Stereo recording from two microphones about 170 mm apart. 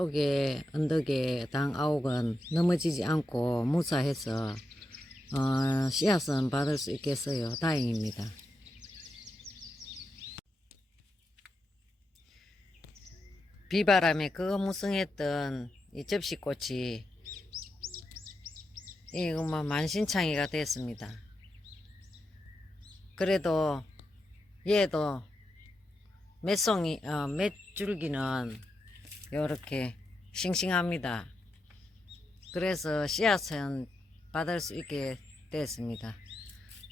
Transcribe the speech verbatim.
언덕에, 언덕에 당아옥은 넘어지지 않고 무사해서 어, 씨앗은 받을 수 있겠어요. 다행입니다. 비바람에 그거 무성했던 이 접시꽃이 이거 뭐 만신창이가 됐습니다. 그래도 얘도 몇 송이, 어, 몇 줄기는 요렇게 싱싱합니다. 그래서 씨앗은 받을 수 있게 됐습니다.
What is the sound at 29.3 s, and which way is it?
Speech, 10° left (ahead or behind).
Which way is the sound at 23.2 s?
5° left (ahead or behind).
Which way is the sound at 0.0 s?
Centre (ahead or behind).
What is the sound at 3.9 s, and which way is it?
Speech, centre (ahead or behind).